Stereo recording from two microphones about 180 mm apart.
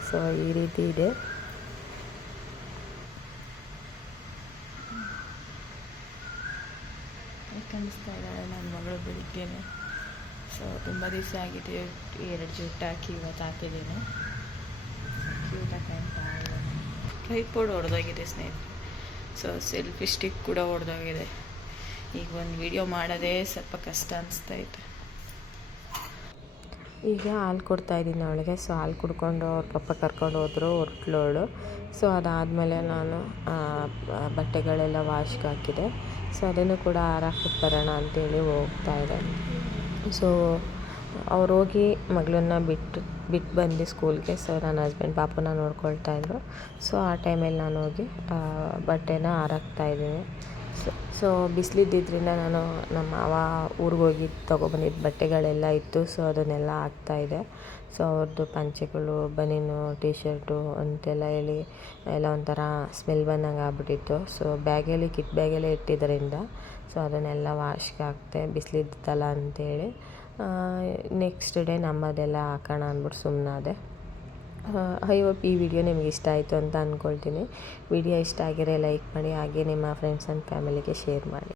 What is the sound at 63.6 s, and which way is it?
Speech, 15° left (ahead or behind).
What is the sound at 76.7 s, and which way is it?
Speech, 10° right (ahead or behind).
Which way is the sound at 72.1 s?
15° left (ahead or behind).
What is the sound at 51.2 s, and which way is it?
Speech, 5° left (ahead or behind).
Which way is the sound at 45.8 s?
5° left (ahead or behind).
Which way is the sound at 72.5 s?
10° right (ahead or behind).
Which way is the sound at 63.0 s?
15° left (ahead or behind).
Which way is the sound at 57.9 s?
5° right (ahead or behind).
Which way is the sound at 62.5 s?
5° right (ahead or behind).